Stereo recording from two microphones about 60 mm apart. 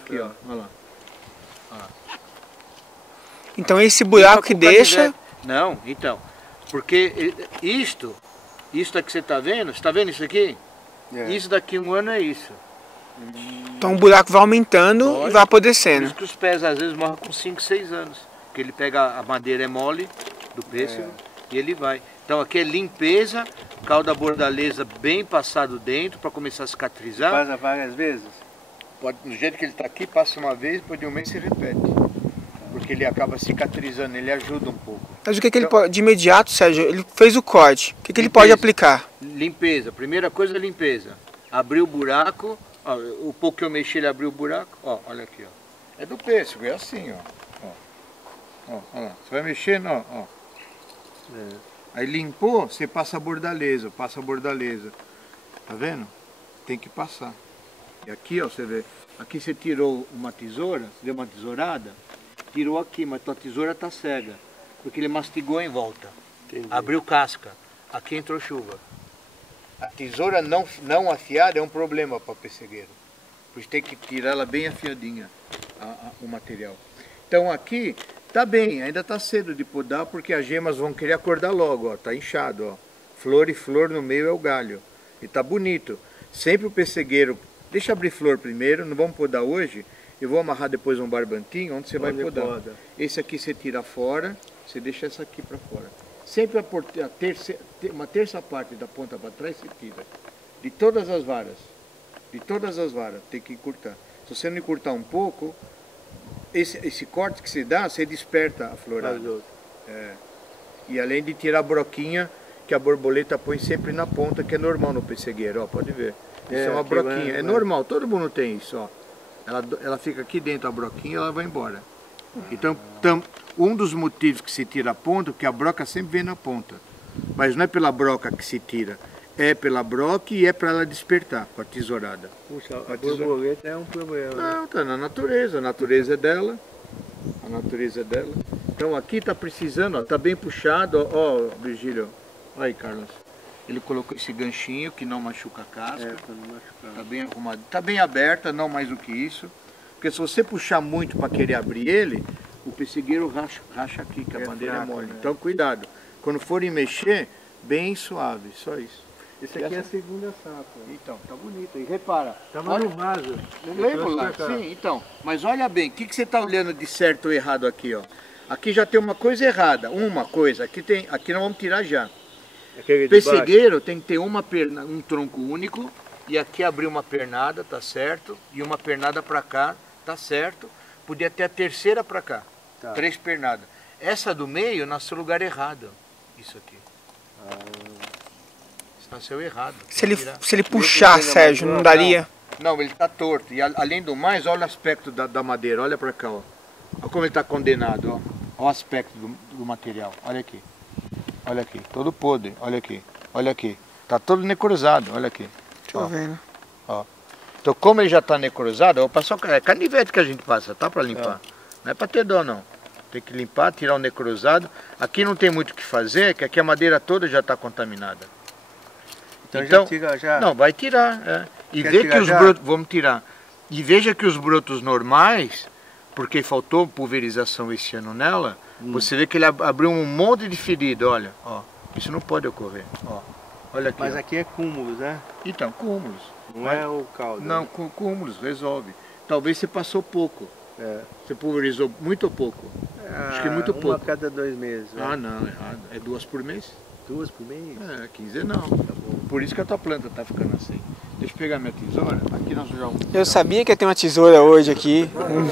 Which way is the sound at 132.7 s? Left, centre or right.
Centre.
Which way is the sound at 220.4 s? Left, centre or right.
Centre.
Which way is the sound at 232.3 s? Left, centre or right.
Centre.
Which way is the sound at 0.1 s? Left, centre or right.
Centre.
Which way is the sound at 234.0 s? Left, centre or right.
Right.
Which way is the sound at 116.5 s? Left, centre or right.
Centre.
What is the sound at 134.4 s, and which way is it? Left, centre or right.
Speech, centre.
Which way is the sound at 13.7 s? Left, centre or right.
Centre.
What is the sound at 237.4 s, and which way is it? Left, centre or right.
Speech, centre.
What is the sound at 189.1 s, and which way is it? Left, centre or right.
Speech, centre.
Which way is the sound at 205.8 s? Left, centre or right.
Centre.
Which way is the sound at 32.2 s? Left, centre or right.
Left.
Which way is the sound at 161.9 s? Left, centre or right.
Centre.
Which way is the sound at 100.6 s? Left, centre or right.
Centre.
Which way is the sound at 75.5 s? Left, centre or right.
Centre.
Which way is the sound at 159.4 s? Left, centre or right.
Centre.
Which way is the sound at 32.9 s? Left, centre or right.
Centre.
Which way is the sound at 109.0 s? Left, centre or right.
Centre.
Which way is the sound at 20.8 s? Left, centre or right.
Centre.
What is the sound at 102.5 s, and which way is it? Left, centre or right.
Speech, centre.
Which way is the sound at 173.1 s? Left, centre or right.
Centre.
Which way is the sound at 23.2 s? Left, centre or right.
Centre.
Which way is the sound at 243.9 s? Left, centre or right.
Right.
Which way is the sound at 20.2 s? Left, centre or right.
Centre.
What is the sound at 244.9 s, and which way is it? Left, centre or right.
Speech, centre.